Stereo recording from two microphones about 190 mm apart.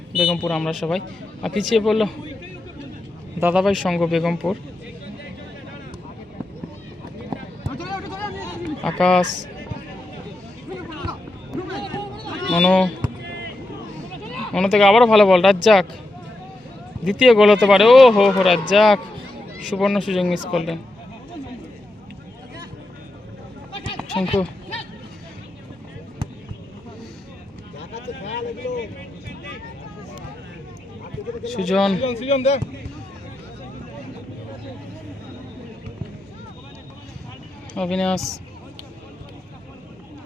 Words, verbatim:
বেগমপুর আমরা সবাই আর পিছিয়ে পড়লো দাদাভাই সংঘ বেগমপুর। আকাশ মনো মনো থেকে আবারও ভালো বল, রাজ্জাক দ্বিতীয় গোল হতে পারে। ও হো হো রাজ্জাক সুবর্ণ সুযোগ মিস করলেন। শঙ্কু সুজন অবিনাশ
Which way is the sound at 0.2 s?
5° left (ahead or behind).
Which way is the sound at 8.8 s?
5° left (ahead or behind).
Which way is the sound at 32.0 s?
35° left (ahead or behind).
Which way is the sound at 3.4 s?
5° right (ahead or behind).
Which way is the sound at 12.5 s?
5° left (ahead or behind).